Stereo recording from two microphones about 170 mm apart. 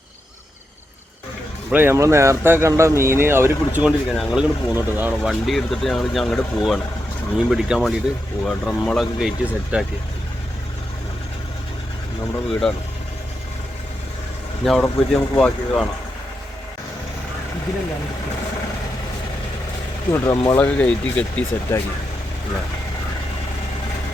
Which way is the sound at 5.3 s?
Centre (ahead or behind).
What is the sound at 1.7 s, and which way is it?
Speech, 15° right (ahead or behind).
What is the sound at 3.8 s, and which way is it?
Speech, centre (ahead or behind).